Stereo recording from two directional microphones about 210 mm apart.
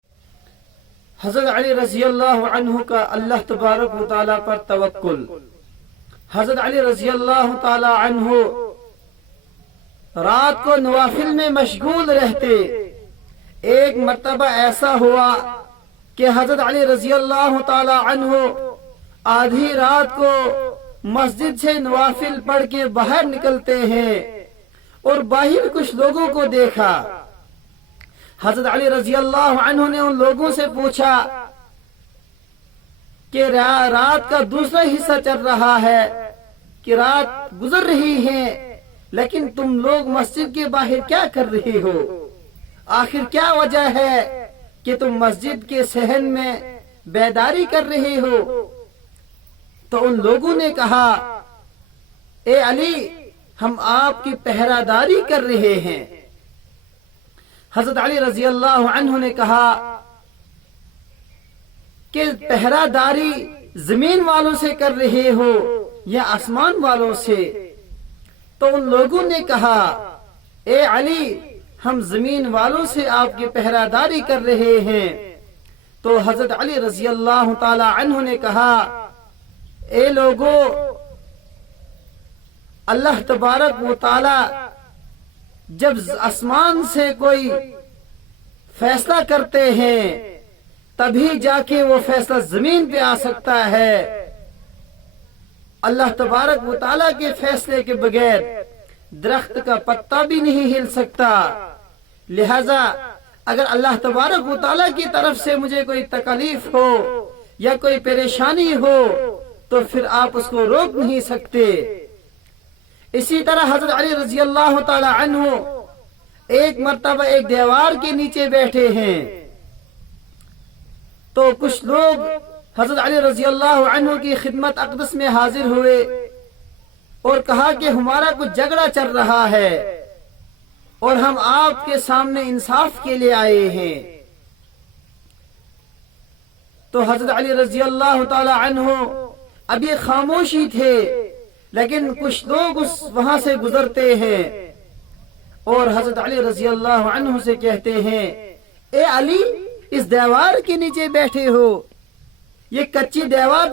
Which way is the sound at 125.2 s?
10° right (ahead or behind).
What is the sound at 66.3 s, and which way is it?
A man's voice, 25° right (ahead or behind).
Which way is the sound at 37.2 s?
25° right (ahead or behind).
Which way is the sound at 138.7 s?
20° right (ahead or behind).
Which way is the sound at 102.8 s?
25° right (ahead or behind).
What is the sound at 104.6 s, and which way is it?
Speech, 10° right (ahead or behind).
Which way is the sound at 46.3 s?
10° right (ahead or behind).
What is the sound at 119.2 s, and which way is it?
Speech, 30° right (ahead or behind).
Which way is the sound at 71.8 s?
15° right (ahead or behind).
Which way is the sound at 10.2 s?
25° right (ahead or behind).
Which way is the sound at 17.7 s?
10° right (ahead or behind).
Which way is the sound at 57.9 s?
10° right (ahead or behind).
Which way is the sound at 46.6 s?
25° right (ahead or behind).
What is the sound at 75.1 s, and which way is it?
A man's voice, 30° right (ahead or behind).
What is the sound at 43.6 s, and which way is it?
Speech, 25° right (ahead or behind).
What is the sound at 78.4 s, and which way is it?
Speech, 25° right (ahead or behind).